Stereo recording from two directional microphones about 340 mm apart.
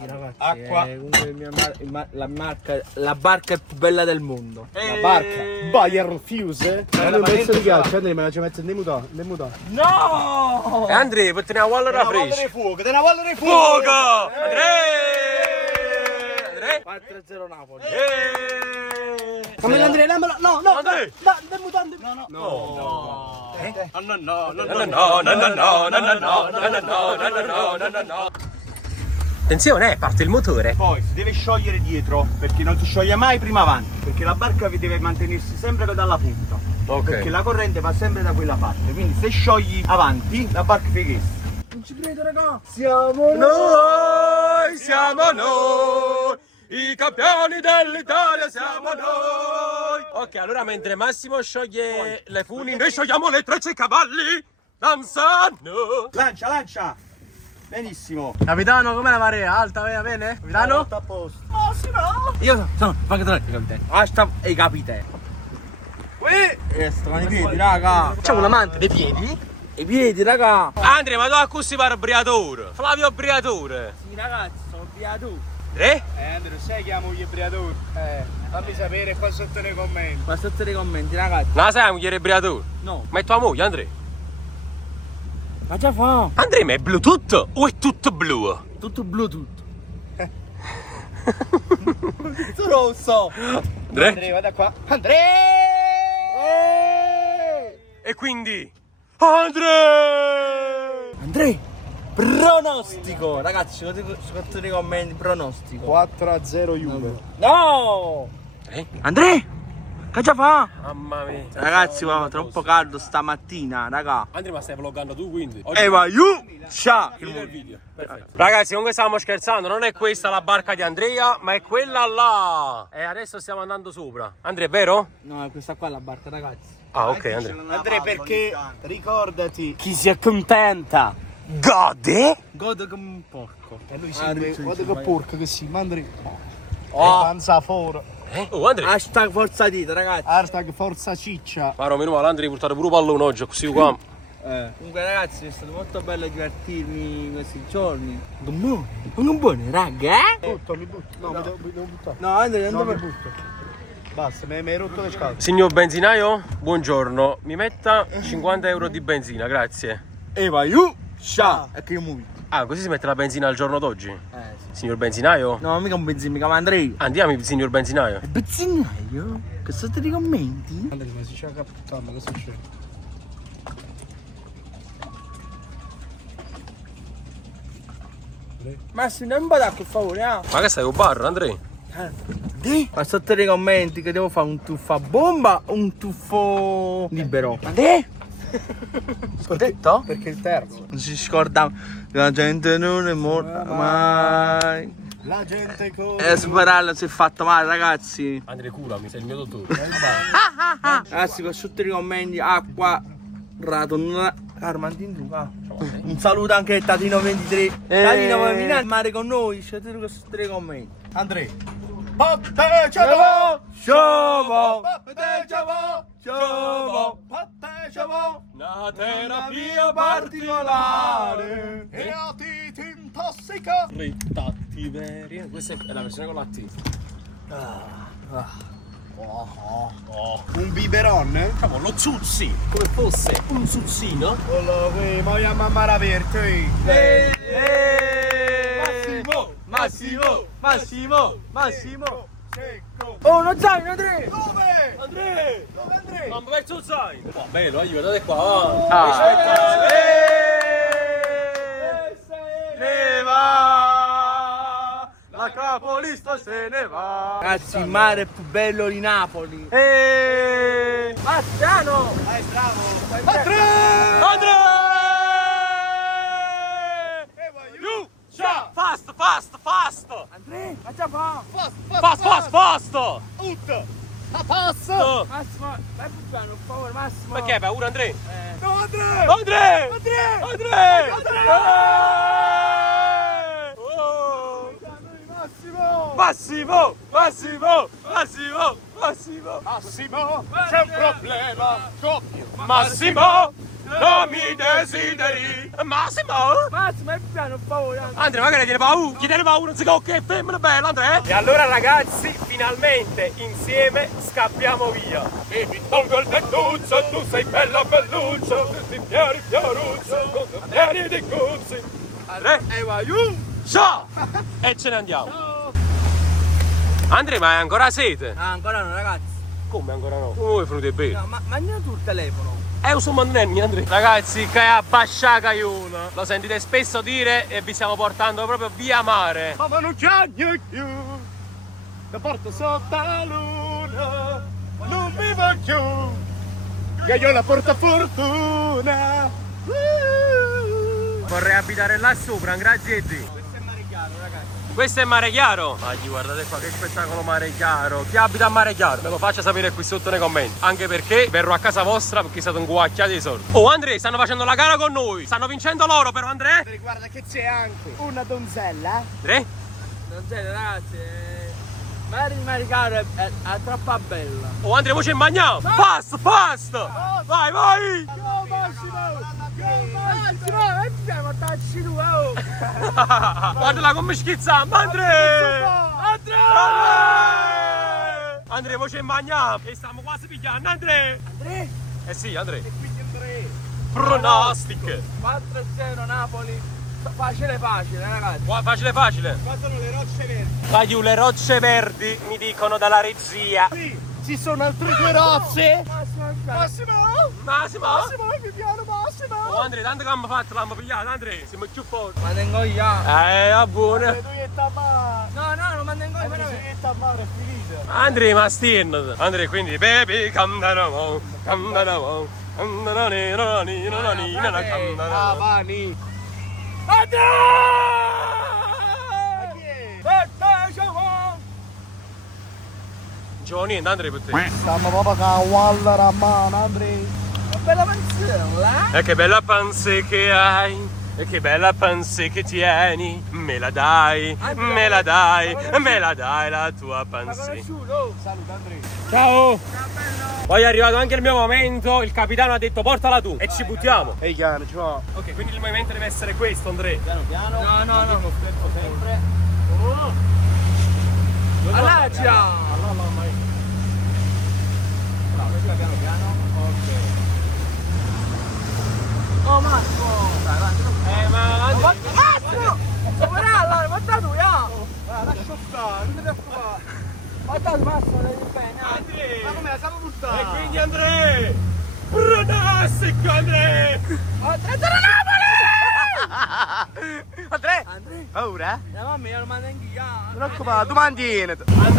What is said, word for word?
Ragazzi, acqua. È una delle mie mar la marca, la barca più bella del mondo. La barca. Bayer Fuse. È un pezzo di ghiaccio, Andrea, me la ci metto nel mutore, nel mutore. No! E Andrea, per tenere la wall da fresca. Te fuoco, te la wall di fuoco. Fuoco! Andrea! Andrea? quattro a zero Napoli. Come l'Andrea, no, no, no, no, nel mutore. No, no, no. Eh? No, no, no, no, no, no, no, no, no, no, no, no, no, no, no, no. Attenzione, eh, parte il motore. Poi si deve sciogliere dietro, perché non si scioglie mai prima avanti, perché la barca deve mantenersi sempre dalla punta. Ok. Perché la corrente va sempre da quella parte, quindi se sciogli avanti, la barca fighessa. Non ci credo, raga. Siamo noi, siamo noi, i campioni dell'Italia siamo noi. Ok, allora mentre Massimo scioglie poi le funi, noi sciogliamo le trece cavalli. Danzano. Lancia, lancia. Benissimo. Capitano, com'è la marea? Alta, bene, bene? Capitano? Alta a posto. Massimo! Io sono il capitano. Basta i capitani. Qui! E stavano i piedi, raga. C'è un amante dei piedi? I piedi, raga. Andrea, ma tu a così pare briatore? Flavio Briatore. Sì, ragazzi, sono briatore. Eh? Eh, Andrea, sai chiamo gli briatori? Eh, fammi sapere qua sotto nei commenti. Qua sotto nei commenti, ragazzi. Non sai un briatore? No. Ma è tua moglie, Andrea? Ma già fa! Andrea, ma è Bluetooth o è tutto blu? Tutto Bluetooth. Tutto rosso. Andrea? Andrea, vada qua. Andrea! E quindi... Andrea! Andrea! Pronostico! Ragazzi, sotto nei commenti, pronostico. quattro a zero Juve. No! Eh? Andrea! Che già fa? Mamma mia. Ragazzi, ma troppo caldo stamattina, raga. Andrea, ma stai vloggando tu quindi? Oggi... E va, io! Ciao! Il video. Ragazzi, comunque stavamo scherzando, non è questa la barca di Andrea, ma è quella là. E adesso stiamo andando sopra. Andrea, è vero? No, è questa qua la barca, ragazzi. Ah, ok, Andrea. Andrea, perché ricordati, chi si accontenta gode? Gode come un porco. E lui si gode come porco che sì, ma Andrea. Oh, panza fuori. Eh? Oh, Andrea. Hashtag forza dita, ragazzi. Hashtag forza ciccia. Paro, meno male, Andrea, portare pure pallone oggi, così qua. Eh. Comunque, ragazzi, è stato molto bello divertirmi in questi giorni. No, non buono, raga, eh? Butto, mi butto. No, no. Mi devo, mi devo buttare. No, Andrea, non mi butto. Basta, mi hai rotto le scatole. Signor benzinaio, buongiorno. Mi metta cinquanta euro di benzina, grazie. E vai, io, ciao. E che io muovo. Ah, così si mette la benzina al giorno d'oggi? Eh, sì. Signor benzinaio? No, mica un benzina, mica Andrea. Andiamo, signor benzinaio. Il benzinaio? Che sotto dei commenti? Andrea, ma si c'è la capitana, cosa succede? Massimo, non mi dà per favore, eh? Ma che stai un bar, Andrea? Eh? Ma sotto nei commenti che devo fare un tuffo a bomba o un tuffo libero? Andrea? Ho detto? Perché il terzo non si scorda, la gente non è morta mai. La gente corre. E spararla si è fatto male, ragazzi. Andrea, curami, sei il mio dottore. Ragazzi, con sotto i commenti acqua radon Armandino qua. Un saluto anche a Tatino ventitré. Eh. Tatino vieni al mare con noi, scegliete con sotto i commenti. Andrea. Patteggiamo! Sciovo! Patteggiamo! Sciovo! Patteggiamo! Una terapia particolare e a ti ti intossica! Cattiveria. Questa è la versione con la T. Ah. Ah. Oh, oh, oh. Un biberon? Eh? Come lo zuzzi! Come fosse un zuzzino? Oh, qui, vogliamo amare aperto! Eh. Eh. Eh. Massimo! Massimo! Massimo! Massimo! Uno, zaino, Andrea! Dove? Andrea! Dove Andrea? Non verso il zaino! Va bene, lo aiutate qua! Oh. Ah. Ne va! La capolista se ne va! Ragazzi, il mare è più bello di Napoli! Eeeh! Bastiano! Dai, bravo! Andrea! Andrea! Fast, fast, fast! Andrea, facciamo fa! Fast, fast, fast, fast! Ut! La passa! Massimo, vai più piano, per favore, Massimo! Perché hai paura, Andrea? Eh. No, Andrea! Andrea! Andrea! Andrea! Andrea! Oh! Massimo! Massimo! Massimo! Massimo! Massimo! Massimo! C'è un problema! Doppio! Massimo! Non mi desideri! Massimo! Massimo, è piano, per favore! Andrea, magari tiene paura! Chi tiene paura non si sa che femmina bella, Andrea! E allora ragazzi, finalmente insieme scappiamo via! E mi tolgo il tettuccio, tu sei bella belluccio! Tutti fiori fioruccio, con fiori di cuzzi! Andrea, e vai giù! Ciao! E ce ne andiamo! Ciao! Andrea, ma hai ancora sete? Ah, ancora no, ragazzi! Come ancora no? Oh, è venuto bene! No, ma mangia tu il telefono! Eh, uso mandenni, Andrea. Ragazzi, che è a Basciacaiuna. Lo sentite spesso dire e vi stiamo portando proprio via mare. Ma non c'è più. Ti porto sotto la luna. Non mi va più. Che io la porto fortuna. Vorrei abitare là sopra, grazie a Dio. Questo è mare chiaro, ragazzi. Questo è mare chiaro? Ah, guardate qua che spettacolo mare chiaro. Chi abita a mare chiaro? Me lo faccia sapere qui sotto nei commenti. Anche perché verrò a casa vostra perché siete un guacchiato di soldi. Oh Andrea, stanno facendo la gara con noi. Stanno vincendo loro però, Andrea. Guarda che c'è anche una donzella. Andrea? Donzella, ragazzi. Mare di mare chiaro è, è, è troppo bella. Oh Andrea, voi ci bagniamo. Fast, fast. Vai, vai. Ciao Massimo. Massimo, e stiamo a tacci tu, oh! Guardala come schizziamo, Andrea! Andrea! Andrea, voi ci mangiamo e stiamo quasi pigliando, Andrea! Andrea? Eh sì, Andrea! E quindi Andrea! Pronostic! quattro a zero Napoli! Facile facile, ragazzi! Facile facile! Qua sono le rocce verdi! Vai giù, le rocce verdi mi dicono dalla regia! Sì! Ci sono altre due rocce! Massimo! Massimo! Massimo! Massimo, mi piano, Massimo! Oh Andrea, tanto che abbiamo fatto, l'abbiamo pigliato, Andrea! Siamo più forti! Ma tengo io! Eh, va buono! No, no, non mantengo io! Ma è finita! Andrea, ma stirno! Andrea, quindi, baby, camdanamo! Camdanamo! Camdanani, nani, nani, nani, camdanamo! Avani! Andrea! Non niente, Andrea, per te. Stiamo proprio con la walla ramana, Andrea. Che bella panzella, eh? E che bella panze che hai. E che bella panze che tieni. Me la dai, Andrea, me la dai, me la dai la tua panze. Saluta, Andrea. Ciao. Ciao, poi è arrivato anche il mio momento. Il capitano ha detto portala tu. E ci buttiamo. Ehi, chiaro, ciao. Ok, quindi il movimento deve essere questo, Andrea. Piano, piano. No, no, no. Sempre. Oh. Allora, ciao! Allora, no, mai. Bravo, questo piano piano. Ok. Oh Marco! Dai, vai, eh, ma Andrea! Marco! Guarda, guarda tu, ya! Guarda, lascia stare, non ti preoccupare. Guarda tu, Marco, devi bene. Andrea! Ma come la siamo buttata? E quindi Andrea! Pronostico, Andrea! Andrea da Napoli! Andrea! Andrea! Paura? Eh, mamma, io lo mando anche io. Non preoccupare, tu mantieni.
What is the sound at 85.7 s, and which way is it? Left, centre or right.
Speech, centre.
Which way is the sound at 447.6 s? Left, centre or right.
Left.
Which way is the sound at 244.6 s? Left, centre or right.
Right.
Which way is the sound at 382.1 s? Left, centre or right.
Centre.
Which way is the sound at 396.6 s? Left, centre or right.
Left.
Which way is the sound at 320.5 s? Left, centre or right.
Centre.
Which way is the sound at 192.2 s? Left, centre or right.
Centre.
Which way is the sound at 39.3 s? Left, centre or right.
Centre.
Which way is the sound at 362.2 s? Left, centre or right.
Centre.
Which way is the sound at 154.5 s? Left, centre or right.
Centre.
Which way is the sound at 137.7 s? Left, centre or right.
Left.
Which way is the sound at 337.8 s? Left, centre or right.
Right.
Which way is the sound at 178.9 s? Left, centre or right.
Centre.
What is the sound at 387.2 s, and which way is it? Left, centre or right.
Speech, centre.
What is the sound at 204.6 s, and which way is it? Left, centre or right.
Speech, centre.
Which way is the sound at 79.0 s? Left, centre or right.
Left.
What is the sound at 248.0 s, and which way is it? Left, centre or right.
A man's voice, centre.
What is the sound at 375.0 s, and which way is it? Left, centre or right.
Speech, centre.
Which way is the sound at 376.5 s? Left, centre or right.
Centre.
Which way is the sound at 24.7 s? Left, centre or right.
Centre.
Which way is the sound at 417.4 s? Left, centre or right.
Centre.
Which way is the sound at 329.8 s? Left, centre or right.
Left.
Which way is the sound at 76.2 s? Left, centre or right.
Left.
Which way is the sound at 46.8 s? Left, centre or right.
Centre.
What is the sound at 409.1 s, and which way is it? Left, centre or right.
A man's voice, centre.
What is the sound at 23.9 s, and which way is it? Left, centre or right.
A man's voice, left.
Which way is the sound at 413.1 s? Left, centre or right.
Centre.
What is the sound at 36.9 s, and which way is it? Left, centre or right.
Speech, centre.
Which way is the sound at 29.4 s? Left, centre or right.
Centre.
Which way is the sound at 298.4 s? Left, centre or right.
Centre.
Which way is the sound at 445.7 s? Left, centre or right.
Centre.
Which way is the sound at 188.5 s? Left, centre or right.
Left.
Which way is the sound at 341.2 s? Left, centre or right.
Centre.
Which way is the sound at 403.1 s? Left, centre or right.
Centre.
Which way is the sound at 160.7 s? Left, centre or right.
Centre.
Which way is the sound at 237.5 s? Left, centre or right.
Centre.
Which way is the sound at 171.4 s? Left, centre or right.
Left.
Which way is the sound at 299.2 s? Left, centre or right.
Centre.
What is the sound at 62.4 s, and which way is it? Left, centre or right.
A man's voice, centre.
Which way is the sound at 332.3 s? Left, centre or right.
Centre.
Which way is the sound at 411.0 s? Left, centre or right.
Centre.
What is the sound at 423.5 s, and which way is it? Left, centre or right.
Speech, centre.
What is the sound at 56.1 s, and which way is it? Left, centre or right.
A man's voice, centre.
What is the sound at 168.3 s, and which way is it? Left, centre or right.
Speech, centre.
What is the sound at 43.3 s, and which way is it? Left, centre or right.
Speech, centre.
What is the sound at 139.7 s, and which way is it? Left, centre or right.
Speech, centre.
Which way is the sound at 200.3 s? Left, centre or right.
Centre.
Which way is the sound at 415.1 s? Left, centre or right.
Left.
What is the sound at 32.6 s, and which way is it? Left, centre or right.
Speech, centre.